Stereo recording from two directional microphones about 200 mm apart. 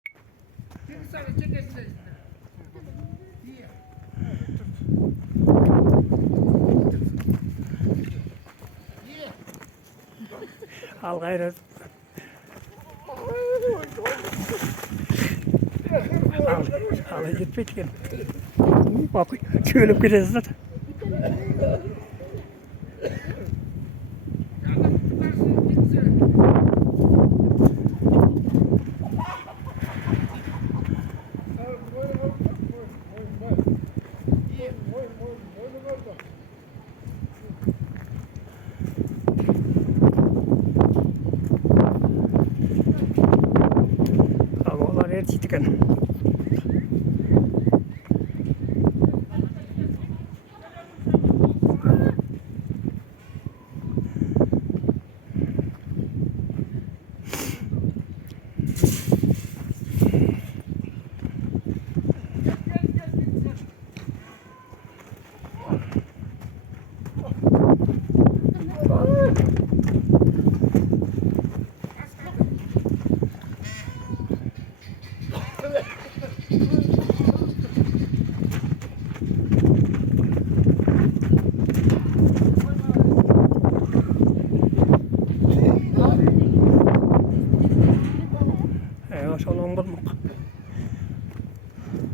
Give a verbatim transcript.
Al gayret. Al, al gitmek. Bak, şöyle biraz da. Çıkın.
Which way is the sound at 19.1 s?
15° right (ahead or behind).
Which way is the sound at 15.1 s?
5° right (ahead or behind).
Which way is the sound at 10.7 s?
10° right (ahead or behind).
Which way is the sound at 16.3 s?
10° right (ahead or behind).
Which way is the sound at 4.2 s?
Centre (ahead or behind).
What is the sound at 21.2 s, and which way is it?
Speech, 40° right (ahead or behind).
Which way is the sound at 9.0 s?
25° right (ahead or behind).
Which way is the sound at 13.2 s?
25° left (ahead or behind).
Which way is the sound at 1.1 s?
55° right (ahead or behind).